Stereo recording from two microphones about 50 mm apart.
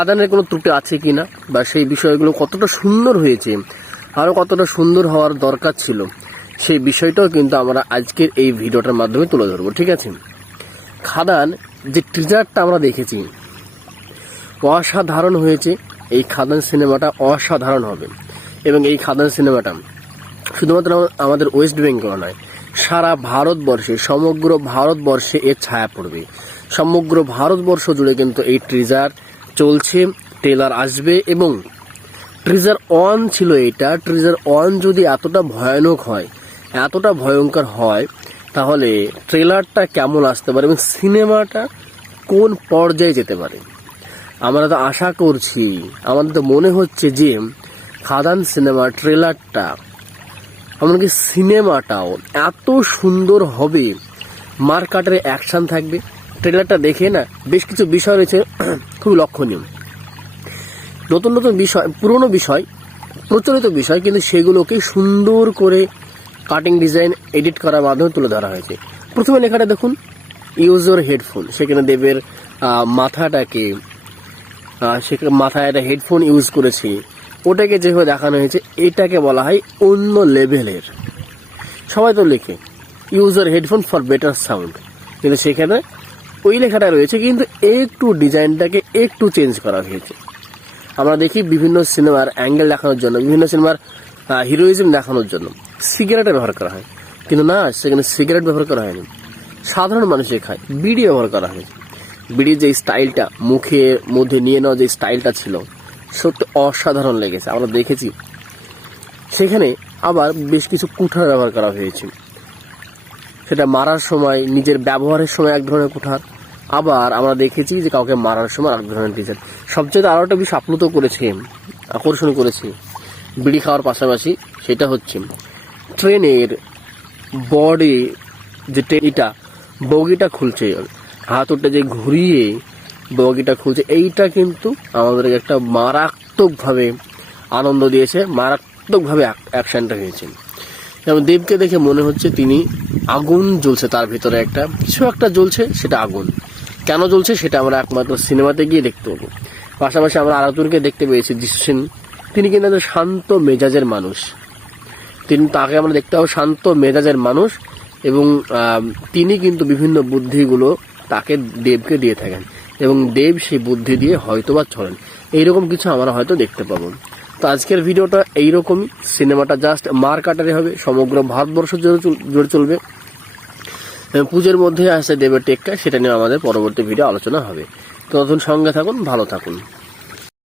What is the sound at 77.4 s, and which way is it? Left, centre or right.
Speech, right.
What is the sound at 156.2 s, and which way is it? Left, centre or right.
Speech, right.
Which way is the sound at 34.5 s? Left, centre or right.
Right.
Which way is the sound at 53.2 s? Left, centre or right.
Right.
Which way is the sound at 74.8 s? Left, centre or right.
Right.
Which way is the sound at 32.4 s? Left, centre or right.
Right.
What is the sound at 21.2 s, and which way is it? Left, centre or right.
Speech, right.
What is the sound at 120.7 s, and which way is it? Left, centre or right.
Speech, right.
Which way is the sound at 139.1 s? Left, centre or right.
Right.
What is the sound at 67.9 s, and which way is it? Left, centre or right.
Speech, right.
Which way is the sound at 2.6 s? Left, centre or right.
Right.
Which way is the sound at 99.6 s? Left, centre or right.
Right.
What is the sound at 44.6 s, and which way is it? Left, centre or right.
A man's voice, right.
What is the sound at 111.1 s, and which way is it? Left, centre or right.
Speech, right.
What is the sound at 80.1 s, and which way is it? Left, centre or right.
Speech, right.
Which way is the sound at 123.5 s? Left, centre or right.
Right.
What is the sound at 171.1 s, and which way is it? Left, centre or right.
Speech, right.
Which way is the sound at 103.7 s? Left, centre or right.
Right.